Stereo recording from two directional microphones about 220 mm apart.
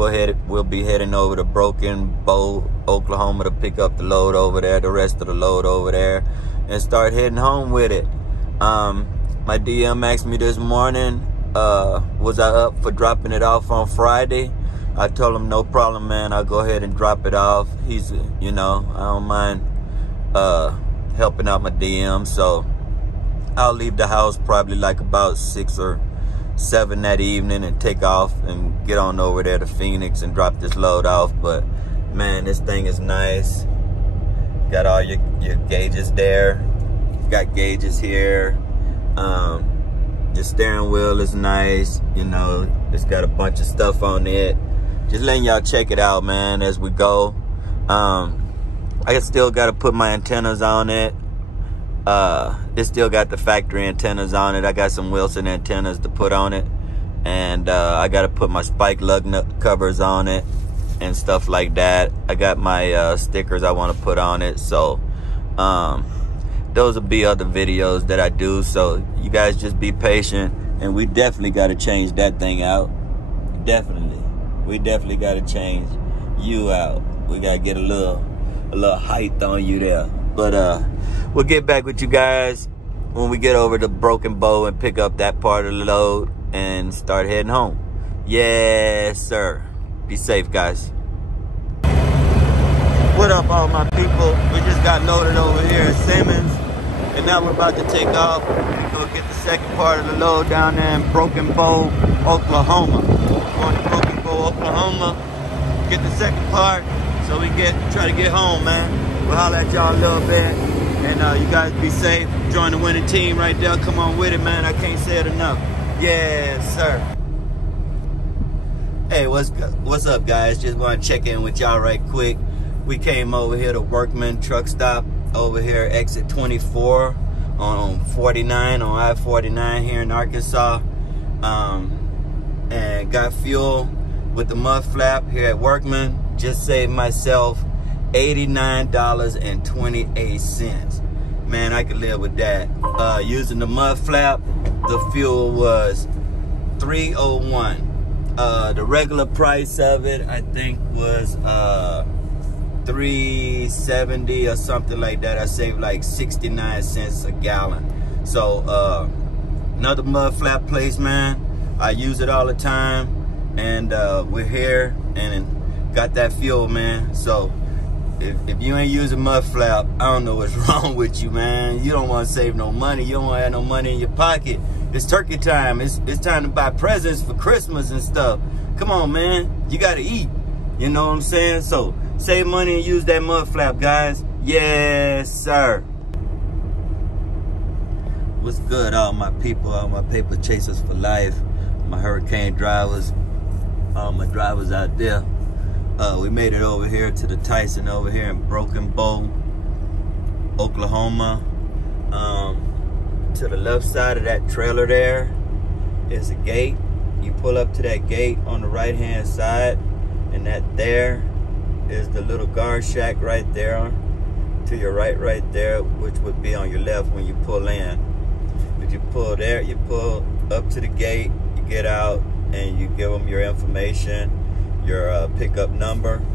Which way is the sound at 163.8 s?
15° right (ahead or behind).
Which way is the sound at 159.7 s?
20° right (ahead or behind).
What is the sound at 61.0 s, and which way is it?
Speech, 5° right (ahead or behind).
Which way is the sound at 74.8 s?
30° right (ahead or behind).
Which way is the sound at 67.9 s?
5° right (ahead or behind).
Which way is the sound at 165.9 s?
20° right (ahead or behind).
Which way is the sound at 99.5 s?
15° right (ahead or behind).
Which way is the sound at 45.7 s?
15° right (ahead or behind).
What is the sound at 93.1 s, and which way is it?
Speech, 10° right (ahead or behind).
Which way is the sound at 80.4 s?
20° right (ahead or behind).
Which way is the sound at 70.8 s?
15° right (ahead or behind).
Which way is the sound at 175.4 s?
20° right (ahead or behind).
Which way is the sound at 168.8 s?
20° right (ahead or behind).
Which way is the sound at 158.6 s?
20° right (ahead or behind).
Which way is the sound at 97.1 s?
15° right (ahead or behind).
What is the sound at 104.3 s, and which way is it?
Speech, 20° right (ahead or behind).